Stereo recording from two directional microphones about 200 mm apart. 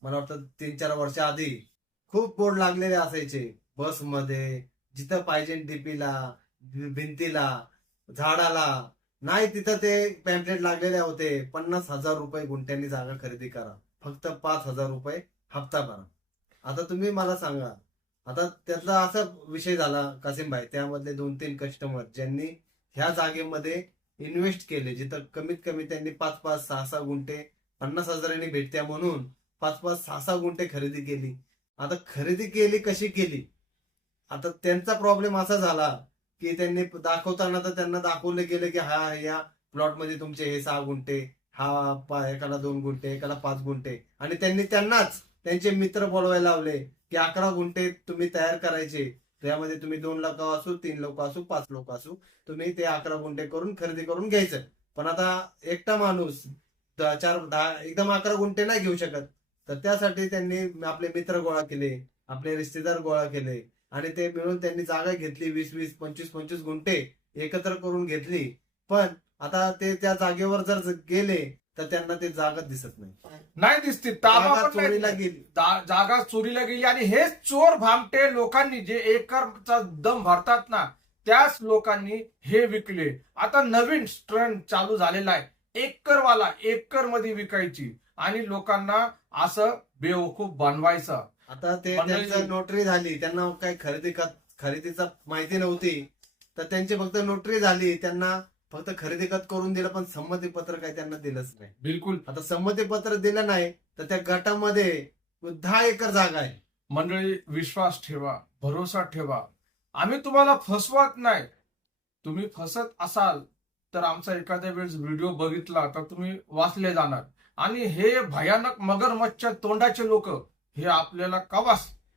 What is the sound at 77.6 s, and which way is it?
Speech, 5° right (ahead or behind).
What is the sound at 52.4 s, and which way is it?
Speech, 15° left (ahead or behind).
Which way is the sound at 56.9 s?
15° left (ahead or behind).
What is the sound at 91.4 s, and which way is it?
Speech, 15° left (ahead or behind).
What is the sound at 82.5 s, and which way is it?
Speech, 5° right (ahead or behind).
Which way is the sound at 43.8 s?
15° left (ahead or behind).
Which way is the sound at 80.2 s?
5° right (ahead or behind).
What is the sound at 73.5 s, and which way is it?
A man's voice, 5° right (ahead or behind).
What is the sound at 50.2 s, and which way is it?
Speech, 15° left (ahead or behind).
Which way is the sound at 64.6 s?
15° left (ahead or behind).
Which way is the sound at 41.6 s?
15° left (ahead or behind).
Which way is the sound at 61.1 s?
15° left (ahead or behind).